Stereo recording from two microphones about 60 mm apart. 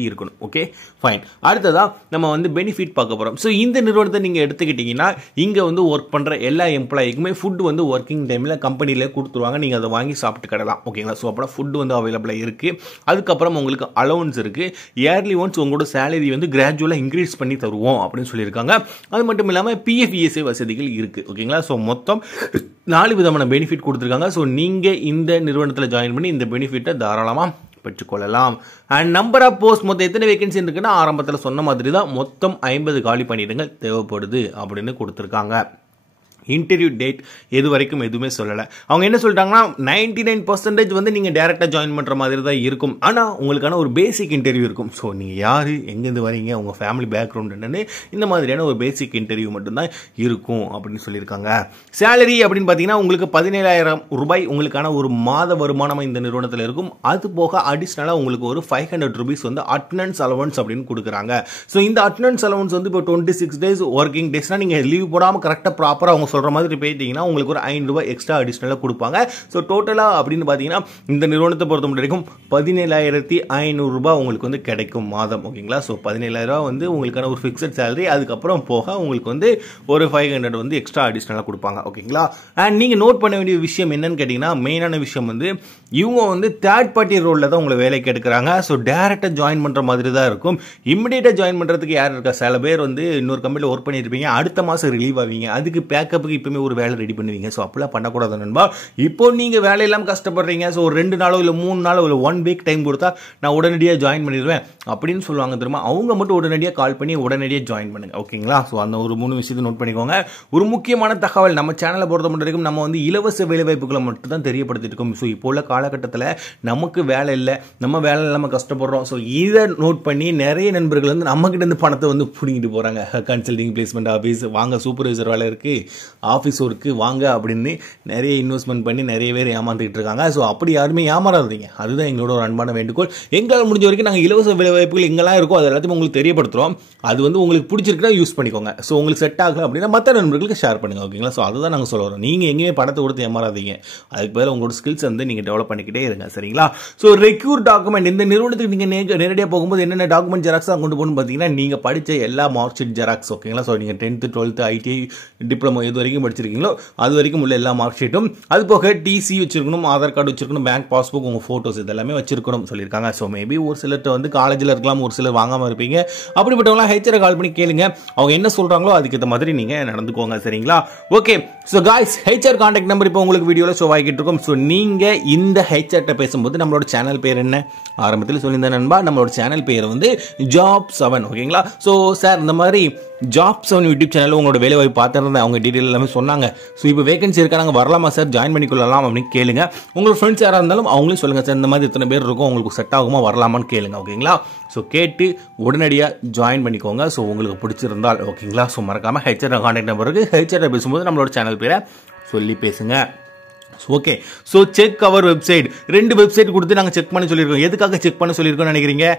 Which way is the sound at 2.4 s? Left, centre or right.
Right.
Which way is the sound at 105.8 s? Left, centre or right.
Right.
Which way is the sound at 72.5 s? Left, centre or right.
Right.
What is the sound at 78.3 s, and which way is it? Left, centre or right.
A man's voice, right.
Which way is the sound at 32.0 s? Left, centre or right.
Centre.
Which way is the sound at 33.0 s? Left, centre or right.
Right.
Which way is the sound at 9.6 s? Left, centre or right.
Right.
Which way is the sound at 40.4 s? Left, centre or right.
Right.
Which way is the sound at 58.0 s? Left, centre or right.
Centre.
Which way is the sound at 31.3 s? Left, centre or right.
Right.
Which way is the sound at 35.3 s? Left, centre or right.
Left.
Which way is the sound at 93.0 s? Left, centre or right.
Centre.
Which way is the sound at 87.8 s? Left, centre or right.
Centre.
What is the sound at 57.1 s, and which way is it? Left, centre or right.
Speech, right.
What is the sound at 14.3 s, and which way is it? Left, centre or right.
Speech, centre.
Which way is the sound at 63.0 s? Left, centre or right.
Right.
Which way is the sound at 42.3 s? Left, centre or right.
Left.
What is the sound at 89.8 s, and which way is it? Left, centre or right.
A man's voice, centre.